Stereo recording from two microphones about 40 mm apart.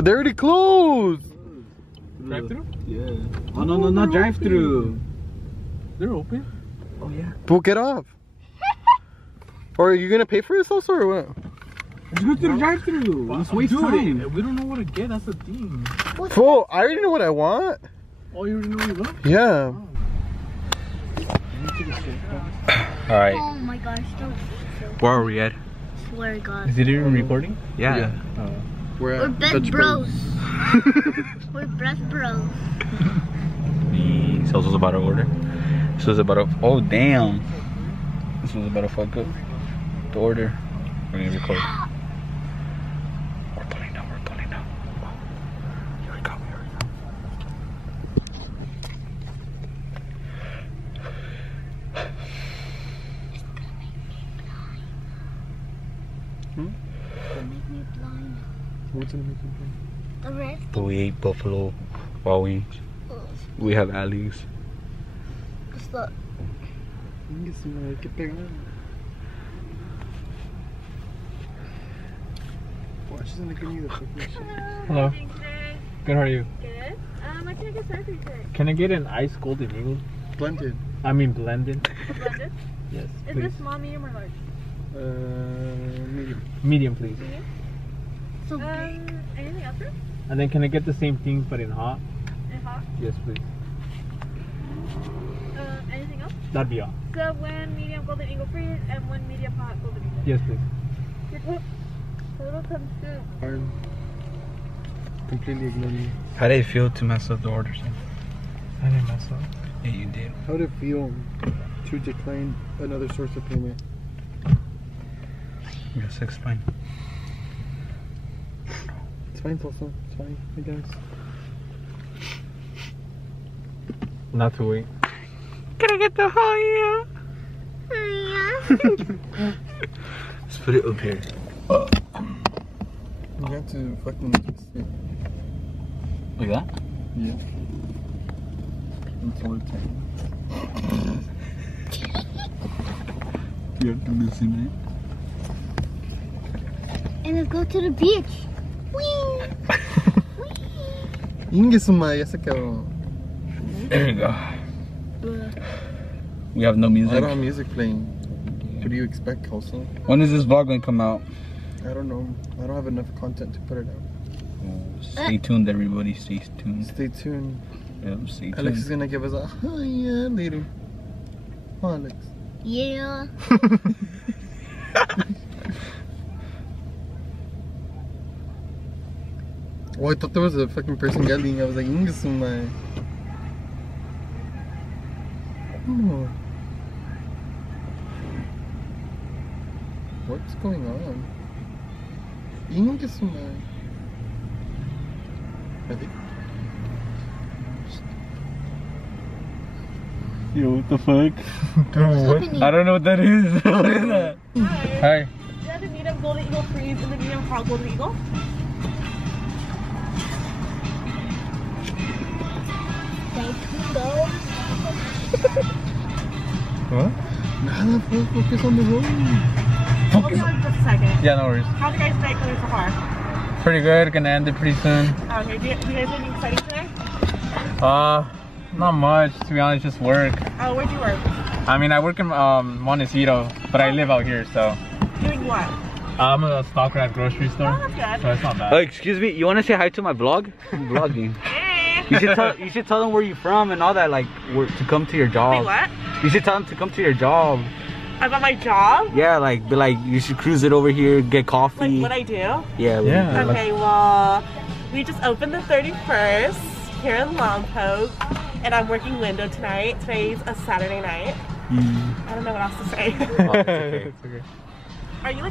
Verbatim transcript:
They're already closed. Drive through? Yeah. Oh no no not drive through. They're open. Oh yeah. We'll get off. Or are you gonna pay for this also or what? Let's go through the drive through. Let's waste time. We don't know what to get, that's the thing. Fool, I already know what I want. Oh, you already know what you want? Yeah. Oh. Alright. Oh my gosh, don't. Where are we at? Swear to God. Is it even recording? Yeah. yeah. Uh, we're at We're best bros. We're best bros. So this was about to order. This was about to. Oh damn. This was about to fuck up the order. We're gonna record. We're pulling up. We're pulling up. Here we go. Here we go. Hmm? Gonna make me blind. What's gonna make you blind? The rest. But we ate buffalo wild wings. We have Alex. What's that? Hello. Good, how are you? Good. Um, I can get something today. Can I get an ice golden eagle? Blended. I mean blended. Blended? Yes, Is please. this small, medium, or large? Uh, medium. Medium, please. Medium? So um, big. Anything else? And then can I get the same things but in hot? In hot? Yes, please. Uh, anything else? That'd be all. So one medium golden eagle freeze and one medium hot golden eagle. Yes, please. Hard. Completely ignore me. How did it feel to mess up the order, son? I didn't mess up. Yeah, you did. How did it feel to decline another source of payment? Yes, explain. It's fine, Tulsa. It's fine, I guess. Not to wait. Can I get the whole yeah? Yeah. Let's put it up here. Uh. You have to fucking twist it. Like that? Yeah. Until it turns. You have to loosen it. And let's go to the beach. Whee! You can get some, uh, yes, I can. There you go. We have no music. I don't have music playing. What do you expect, Kelso? When is this vlog gonna come out? I don't know. I don't have enough content to put it out. Oh, stay tuned, everybody. Stay tuned. Stay tuned. Yep, stay tuned. Alex is gonna give us a oh yeah later. Oh, Alex. Yeah. Oh, I thought there was a fucking person yelling. I was like, Ingasumai. Oh. What's going on? Ingasumai. I think. Yo, what the fuck? What? I don't know what that is. What is that? Hi. Hi. Do you have the medium golden eagle freeze and the medium hard golden eagle? What? Nada, focus on the road. Focus. Hold on just a second. Yeah, no worries. How's the guys' night going so far? Pretty good. Gonna end it pretty soon. Okay. Do you, do you guys do anything exciting today? Uh, not much. To be honest, just work. Oh, where do you work? I mean, I work in um Montecito, but oh. I live out here, so. Doing what? I'm a stalker at a grocery store. Oh, that's good. So it's not bad. Oh, excuse me. You want to say hi to my vlog? I'm vlogging. You should tell you should tell them where you're from and all that, like where, to come to your job. Wait, what? You should tell them to come to your job. About my job? Yeah, like be like you should cruise it over here, get coffee. Like what I do? Yeah. Yeah. Okay, well, we just opened the thirty-first here in Lompoc, and I'm working window tonight. Today's a Saturday night. Mm. I don't know what else to say. Oh, it's okay. It's okay. Are you like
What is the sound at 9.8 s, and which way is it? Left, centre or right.
Speech, left.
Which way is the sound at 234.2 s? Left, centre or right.
Centre.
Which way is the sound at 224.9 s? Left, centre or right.
Centre.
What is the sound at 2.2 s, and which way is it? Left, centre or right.
Speech, right.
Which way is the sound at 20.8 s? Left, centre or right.
Centre.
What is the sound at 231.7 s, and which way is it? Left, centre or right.
Speech, centre.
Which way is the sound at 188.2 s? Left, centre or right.
Centre.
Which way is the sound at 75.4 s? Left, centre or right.
Centre.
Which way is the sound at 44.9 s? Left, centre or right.
Centre.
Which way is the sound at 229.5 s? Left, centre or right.
Centre.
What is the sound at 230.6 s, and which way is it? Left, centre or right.
Speech, centre.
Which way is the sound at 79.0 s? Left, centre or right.
Centre.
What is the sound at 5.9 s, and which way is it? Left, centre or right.
Speech, right.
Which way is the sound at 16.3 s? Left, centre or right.
Left.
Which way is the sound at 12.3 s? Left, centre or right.
Right.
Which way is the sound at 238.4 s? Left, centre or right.
Centre.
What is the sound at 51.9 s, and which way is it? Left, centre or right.
Breathing, centre.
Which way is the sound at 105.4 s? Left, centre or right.
Centre.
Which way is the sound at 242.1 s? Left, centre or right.
Left.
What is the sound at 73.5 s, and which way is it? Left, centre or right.
Speech, centre.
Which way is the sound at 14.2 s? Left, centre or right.
Centre.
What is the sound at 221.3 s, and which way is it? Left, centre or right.
Speech, centre.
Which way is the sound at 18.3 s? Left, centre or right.
Centre.